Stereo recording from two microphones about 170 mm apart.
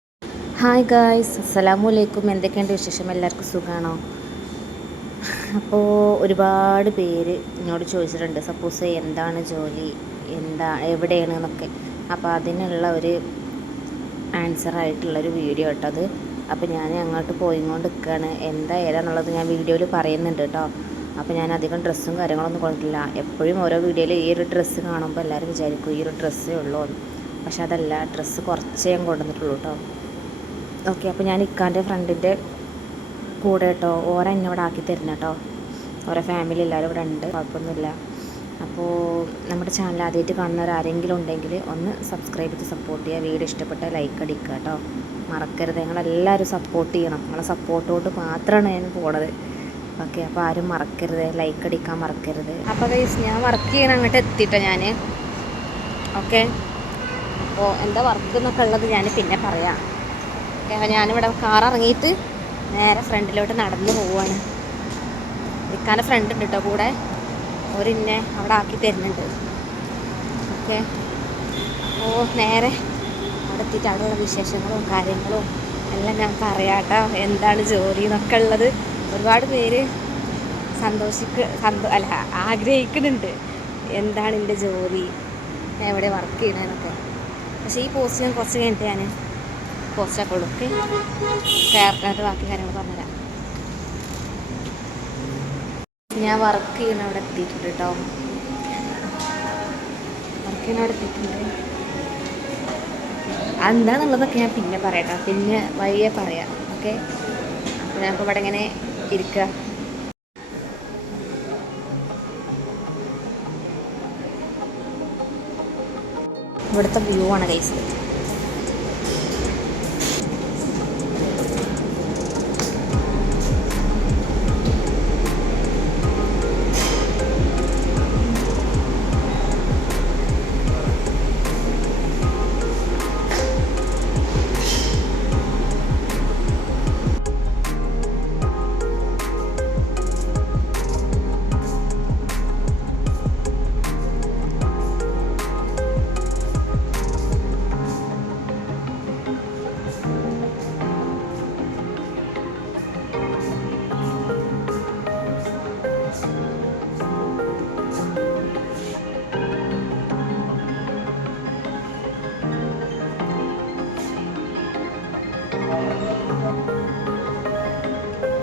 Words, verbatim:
Hi guys, അസ്സലാമു അലൈക്കും. എന്തൊക്കെയുണ്ട് വിശേഷം? എല്ലാവർക്കും സുഖമാണോ? അപ്പോൾ ഒരുപാട് പേര് എന്നോട് ചോദിച്ചിട്ടുണ്ട്, സപ്പോസ് എന്താണ് ജോലി, എന്താ എവിടെയാണ് എന്നൊക്കെ. അപ്പോൾ അതിനുള്ള ഒരു ആൻസറായിട്ടുള്ളൊരു വീഡിയോ കേട്ടോ അത്. അപ്പോൾ ഞാൻ അങ്ങോട്ട് പോയിക്കൊണ്ട് നിൽക്കുകയാണ്. എന്താ ഏതാണെന്നുള്ളത് ഞാൻ വീഡിയോയിൽ പറയുന്നുണ്ട് കേട്ടോ. അപ്പോൾ ഞാൻ അധികം ഡ്രസ്സും കാര്യങ്ങളൊന്നും കൊണ്ടിട്ടില്ല. എപ്പോഴും ഓരോ വീഡിയോയിൽ ഈ ഒരു ഡ്രസ്സ് കാണുമ്പോൾ എല്ലാവരും വിചാരിക്കും ഈ ഒരു ഡ്രസ്സേ ഉള്ളൂ എന്ന്. പക്ഷെ അതല്ല, ഡ്രസ്സ് കുറച്ചേ ഞാൻ കൊണ്ടുവന്നിട്ടുള്ളൂ കേട്ടോ. ഓക്കെ, അപ്പോൾ ഞാൻ ഇക്കാൻ്റെ ഫ്രണ്ടിൻ്റെ കൂടെ കേട്ടോ, ഓരോ എന്നെ ഇവിടെ ആക്കി തരുന്ന കേട്ടോ. ഓരോ ഫാമിലി എല്ലാവരും ഇവിടെ ഉണ്ട്, കുഴപ്പമൊന്നുമില്ല. അപ്പോൾ നമ്മുടെ ചാനൽ ആദ്യമായിട്ട് കാണുന്നവരാരെങ്കിലും ഉണ്ടെങ്കിൽ ഒന്ന് സബ്സ്ക്രൈബ് ചെയ്ത് സപ്പോർട്ട് ചെയ്യുക. വീഡിയോ ഇഷ്ടപ്പെട്ട ലൈക്ക് അടിക്കുക കേട്ടോ, മറക്കരുത്. നിങ്ങളെല്ലാവരും സപ്പോർട്ട് ചെയ്യണം. നിങ്ങളെ സപ്പോർട്ടോട്ട് മാത്രമാണ് ഞാൻ പോണത്. ഓക്കെ, അപ്പോൾ ആരും മറക്കരുത്, ലൈക്ക് അടിക്കാൻ മറക്കരുത്. അപ്പോൾ ഗൈസ്, ഞാൻ വർക്ക് ചെയ്യണം അങ്ങോട്ട് എത്തിയിട്ടോ ഞാൻ. ഓക്കെ, അപ്പോൾ എന്താ വർക്ക് എന്നൊക്കെ ഉള്ളത് ഞാൻ പിന്നെ പറയാം. അപ്പോൾ ഞാനിവിടെ കാർ ഇറങ്ങിയിട്ട് നേരെ ഫ്രണ്ടിലോട്ട് നടന്നു പോവുകയാണ്. ഇക്കാൻ്റെ ഫ്രണ്ട് ഉണ്ട് കേട്ടോ കൂടെ, ഒരിന്നെ അവിടെ ആക്കി തരുന്നുണ്ട്. ഓക്കെ, അപ്പോൾ നേരെ അവിടെ എത്തിയിട്ട് അവിടെയുള്ള വിശേഷങ്ങളും കാര്യങ്ങളും എല്ലാം ഞാൻ പറയാം കേട്ടോ. എന്താണ് ജോലി എന്നൊക്കെ ഉള്ളത് ഒരുപാട് പേര് സന്തോഷിക്ക് സന്തോ അല്ല ആഗ്രഹിക്കുന്നുണ്ട്, എന്താണ് എൻ്റെ ജോലി, എവിടെ വർക്ക് ചെയ്യണമെന്നൊക്കെ. പക്ഷേ ഈ പോസ്റ്റ് ഞാൻ കുറച്ച് കഴിഞ്ഞിട്ട് ഞാൻ പോസ്റ്റൊക്കെ ഉള്ളൊക്കെ കയറിട്ട് ബാക്കി കാര്യങ്ങൾ പറഞ്ഞുതരാം. ഞാൻ വർക്ക് ചെയ്യുന്ന അവിടെ എത്തിയിട്ടുണ്ട് കേട്ടോ. വർക്ക് ചെയ്യുന്ന അവിടെ എത്തിയിട്ടുണ്ട്. എന്താണെന്നുള്ളതൊക്കെ ഞാൻ പിന്നെ പറയാം, പിന്നെ വഴിയെ പറയാം. ഓക്കെ, അപ്പോൾ ഞാനിപ്പോൾ ഇവിടെ ഇങ്ങനെ ഇരിക്കുക. ഇവിടുത്തെ വ്യൂ ആണ് ഗൈസ്.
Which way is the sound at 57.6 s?
25° left (ahead or behind).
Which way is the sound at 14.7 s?
10° right (ahead or behind).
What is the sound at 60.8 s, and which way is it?
Speech, 5° left (ahead or behind).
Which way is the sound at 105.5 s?
Centre (ahead or behind).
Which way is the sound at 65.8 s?
10° left (ahead or behind).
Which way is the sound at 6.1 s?
10° right (ahead or behind).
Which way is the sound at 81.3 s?
10° left (ahead or behind).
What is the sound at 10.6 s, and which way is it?
A woman's voice, 10° right (ahead or behind).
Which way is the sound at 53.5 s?
15° left (ahead or behind).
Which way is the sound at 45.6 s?
10° right (ahead or behind).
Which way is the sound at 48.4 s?
10° right (ahead or behind).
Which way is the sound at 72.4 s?
5° left (ahead or behind).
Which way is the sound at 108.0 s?
Centre (ahead or behind).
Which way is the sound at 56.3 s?
10° left (ahead or behind).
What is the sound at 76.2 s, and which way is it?
Speech, 10° left (ahead or behind).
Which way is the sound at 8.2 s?
10° right (ahead or behind).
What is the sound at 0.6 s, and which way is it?
A woman's voice, 10° right (ahead or behind).